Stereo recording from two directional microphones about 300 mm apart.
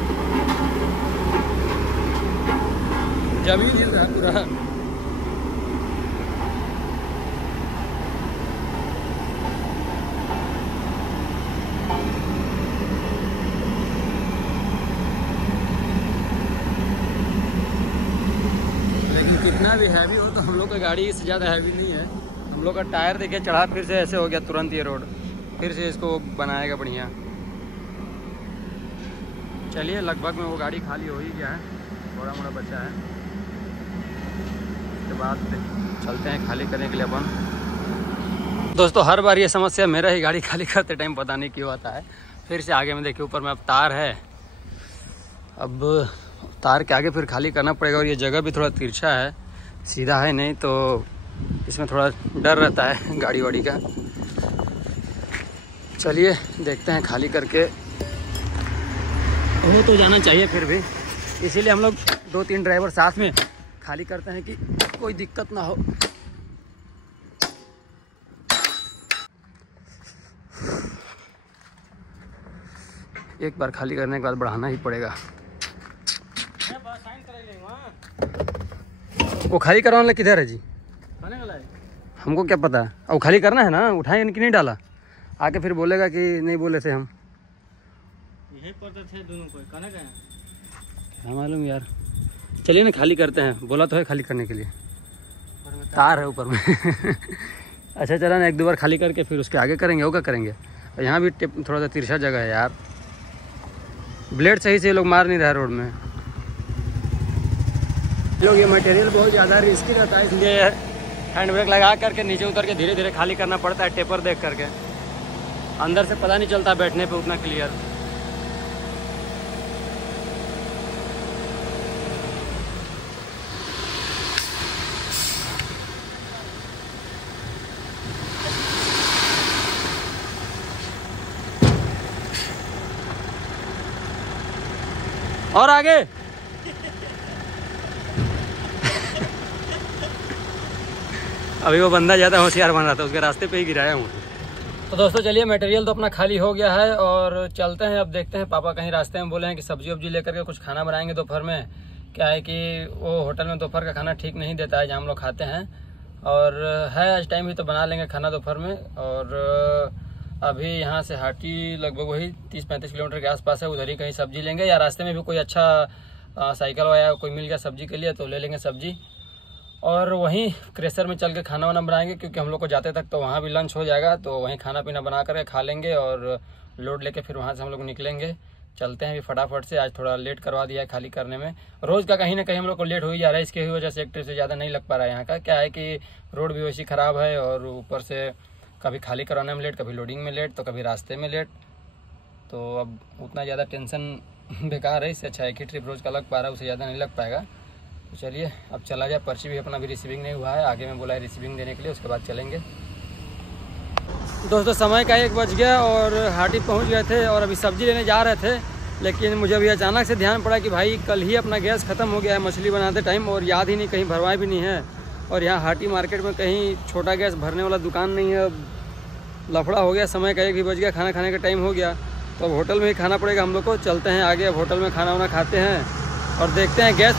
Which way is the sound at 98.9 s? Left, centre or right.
Centre.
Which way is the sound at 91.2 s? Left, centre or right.
Right.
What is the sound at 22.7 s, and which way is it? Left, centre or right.
Speech, centre.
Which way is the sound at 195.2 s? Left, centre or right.
Centre.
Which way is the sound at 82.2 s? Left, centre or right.
Centre.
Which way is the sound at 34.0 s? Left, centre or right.
Centre.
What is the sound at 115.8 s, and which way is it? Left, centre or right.
Speech, centre.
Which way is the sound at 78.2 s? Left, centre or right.
Right.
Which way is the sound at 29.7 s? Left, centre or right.
Centre.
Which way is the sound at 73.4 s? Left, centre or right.
Centre.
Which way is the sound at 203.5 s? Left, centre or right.
Centre.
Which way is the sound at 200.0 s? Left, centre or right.
Centre.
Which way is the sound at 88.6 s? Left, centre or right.
Right.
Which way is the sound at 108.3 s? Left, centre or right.
Centre.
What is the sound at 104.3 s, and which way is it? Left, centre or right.
Speech, centre.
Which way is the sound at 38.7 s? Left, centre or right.
Centre.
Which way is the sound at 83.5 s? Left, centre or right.
Centre.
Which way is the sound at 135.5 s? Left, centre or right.
Centre.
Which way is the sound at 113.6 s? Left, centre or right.
Centre.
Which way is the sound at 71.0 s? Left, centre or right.
Centre.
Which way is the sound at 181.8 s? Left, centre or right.
Centre.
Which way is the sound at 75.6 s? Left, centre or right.
Centre.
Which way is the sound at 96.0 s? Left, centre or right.
Centre.